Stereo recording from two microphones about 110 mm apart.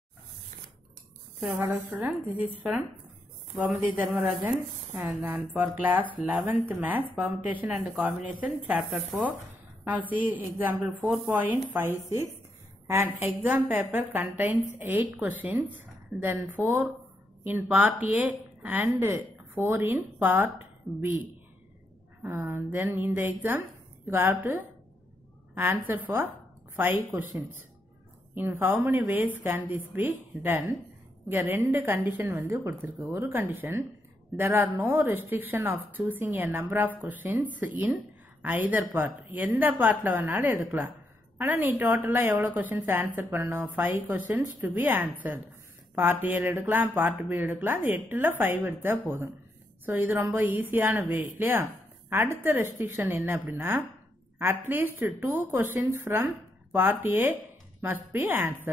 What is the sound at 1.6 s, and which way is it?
Speech, 15° right (ahead or behind).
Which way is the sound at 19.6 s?
20° right (ahead or behind).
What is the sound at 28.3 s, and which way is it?
A woman's voice, 20° right (ahead or behind).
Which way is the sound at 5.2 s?
15° right (ahead or behind).